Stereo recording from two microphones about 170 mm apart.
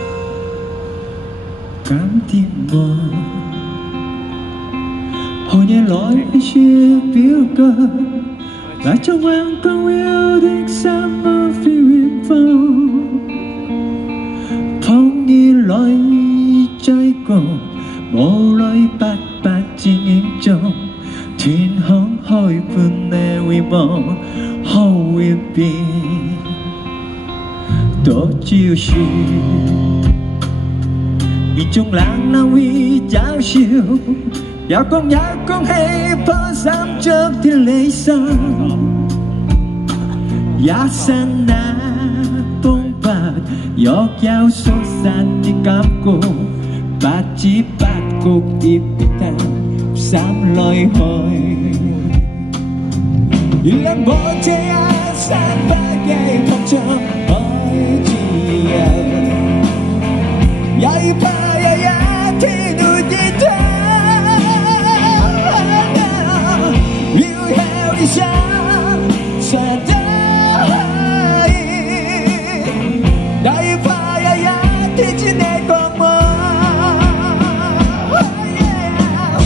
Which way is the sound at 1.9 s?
40° left (ahead or behind).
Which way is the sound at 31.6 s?
35° left (ahead or behind).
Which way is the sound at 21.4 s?
35° left (ahead or behind).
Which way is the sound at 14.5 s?
35° left (ahead or behind).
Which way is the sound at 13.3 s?
15° right (ahead or behind).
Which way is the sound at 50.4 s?
30° left (ahead or behind).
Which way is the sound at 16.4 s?
40° left (ahead or behind).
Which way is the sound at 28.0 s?
35° left (ahead or behind).